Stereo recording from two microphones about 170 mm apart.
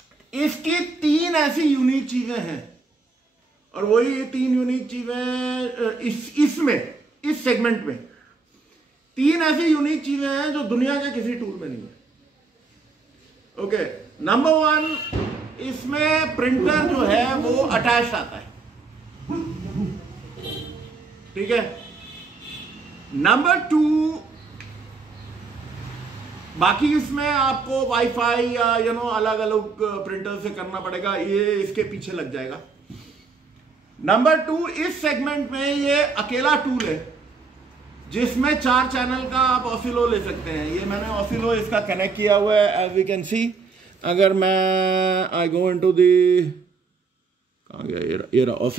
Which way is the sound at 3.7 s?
5° left (ahead or behind).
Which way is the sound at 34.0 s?
Centre (ahead or behind).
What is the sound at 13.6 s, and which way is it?
A man's voice, 5° left (ahead or behind).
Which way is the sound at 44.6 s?
50° right (ahead or behind).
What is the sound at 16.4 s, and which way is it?
Speech, centre (ahead or behind).